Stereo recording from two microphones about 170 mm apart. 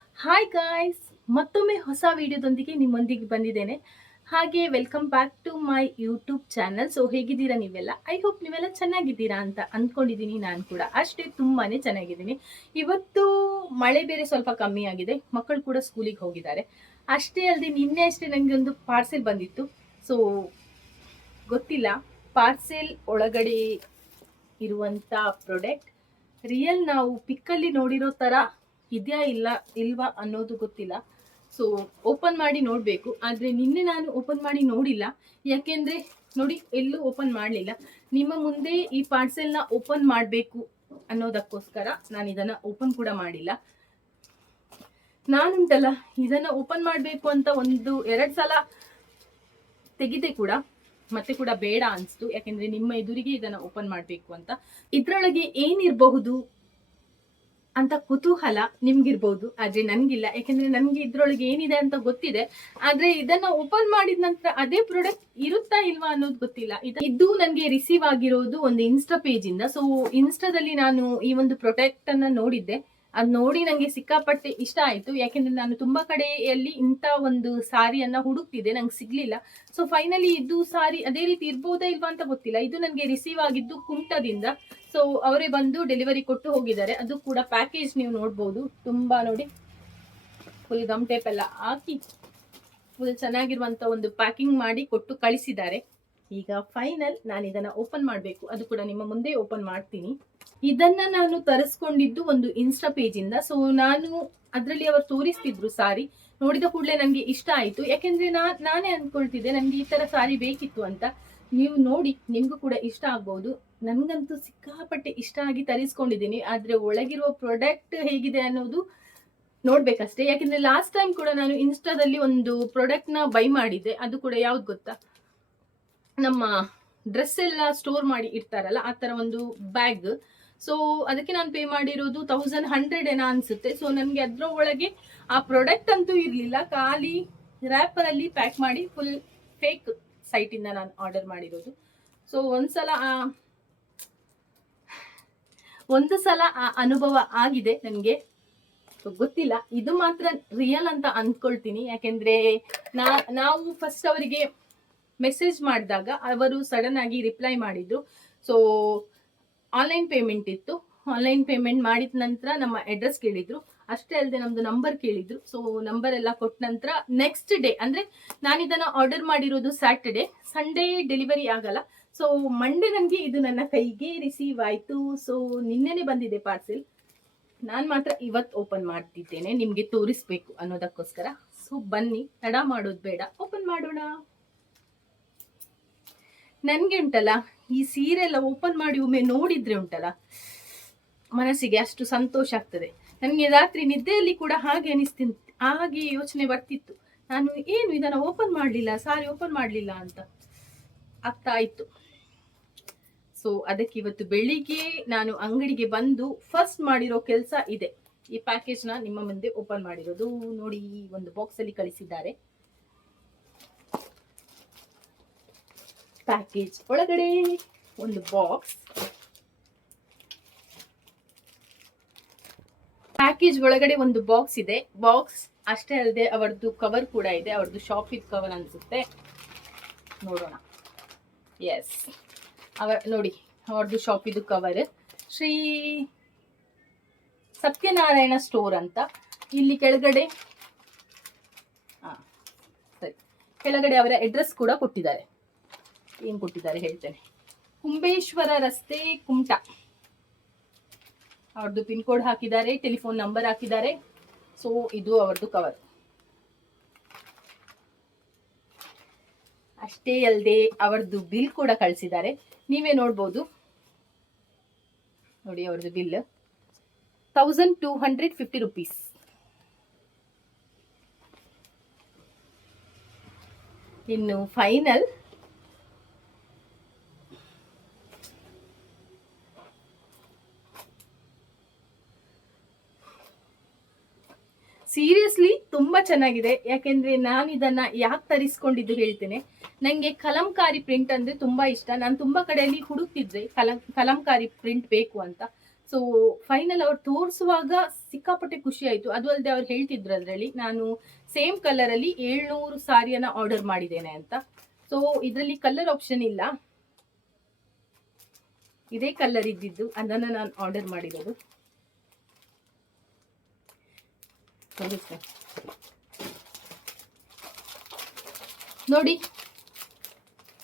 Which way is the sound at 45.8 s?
10° right (ahead or behind).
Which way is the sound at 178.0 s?
5° right (ahead or behind).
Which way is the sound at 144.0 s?
10° right (ahead or behind).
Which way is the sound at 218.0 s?
25° right (ahead or behind).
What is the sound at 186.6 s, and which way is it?
A woman's voice, centre (ahead or behind).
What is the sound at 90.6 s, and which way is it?
Speech, 15° right (ahead or behind).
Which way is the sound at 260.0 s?
5° right (ahead or behind).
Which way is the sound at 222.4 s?
70° right (ahead or behind).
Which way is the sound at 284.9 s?
5° right (ahead or behind).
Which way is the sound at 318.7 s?
5° right (ahead or behind).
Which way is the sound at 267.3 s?
10° right (ahead or behind).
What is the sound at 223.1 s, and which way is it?
Speech, centre (ahead or behind).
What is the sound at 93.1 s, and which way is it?
A woman's voice, 5° right (ahead or behind).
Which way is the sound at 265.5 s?
10° right (ahead or behind).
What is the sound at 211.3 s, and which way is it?
Speech, 5° right (ahead or behind).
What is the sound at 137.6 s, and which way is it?
A woman's voice, 10° right (ahead or behind).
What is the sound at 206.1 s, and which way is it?
Speech, 5° right (ahead or behind).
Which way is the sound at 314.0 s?
10° right (ahead or behind).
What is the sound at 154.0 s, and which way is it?
Speech, 10° right (ahead or behind).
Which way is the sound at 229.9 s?
10° right (ahead or behind).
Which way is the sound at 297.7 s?
10° right (ahead or behind).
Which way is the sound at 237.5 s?
10° right (ahead or behind).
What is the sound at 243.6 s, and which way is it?
Speech, 10° right (ahead or behind).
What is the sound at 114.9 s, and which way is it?
A woman's voice, 5° right (ahead or behind).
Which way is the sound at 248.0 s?
10° right (ahead or behind).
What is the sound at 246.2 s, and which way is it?
Speech, 15° right (ahead or behind).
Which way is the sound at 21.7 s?
5° right (ahead or behind).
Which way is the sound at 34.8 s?
5° right (ahead or behind).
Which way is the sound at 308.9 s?
10° right (ahead or behind).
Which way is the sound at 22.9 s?
10° right (ahead or behind).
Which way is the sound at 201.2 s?
Centre (ahead or behind).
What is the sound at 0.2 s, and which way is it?
A woman's voice, centre (ahead or behind).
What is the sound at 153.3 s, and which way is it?
Speech, 40° right (ahead or behind).